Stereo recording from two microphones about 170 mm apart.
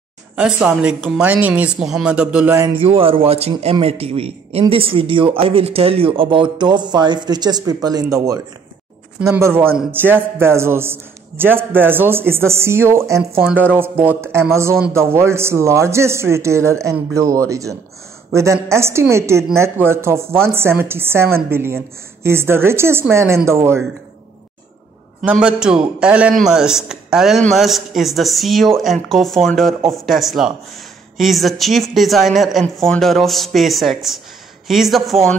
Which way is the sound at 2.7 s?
30° right (ahead or behind).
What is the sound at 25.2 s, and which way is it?
A man's voice, 5° right (ahead or behind).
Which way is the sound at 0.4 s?
5° right (ahead or behind).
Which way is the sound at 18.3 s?
15° right (ahead or behind).